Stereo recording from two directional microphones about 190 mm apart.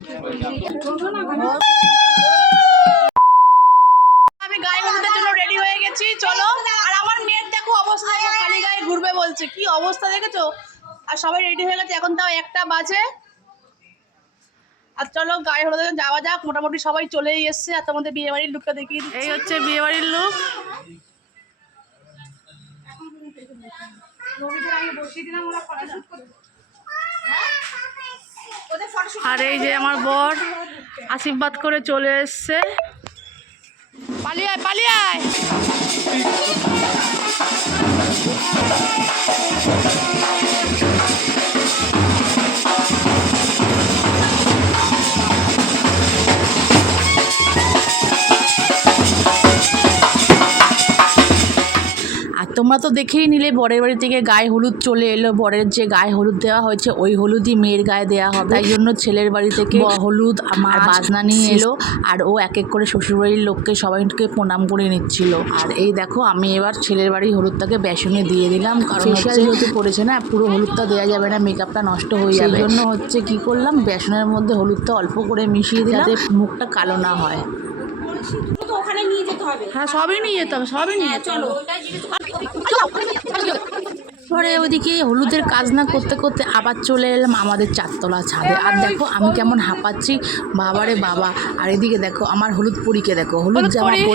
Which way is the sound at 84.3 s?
50° right (ahead or behind).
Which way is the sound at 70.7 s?
45° right (ahead or behind).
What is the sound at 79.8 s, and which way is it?
A woman's voice, 15° right (ahead or behind).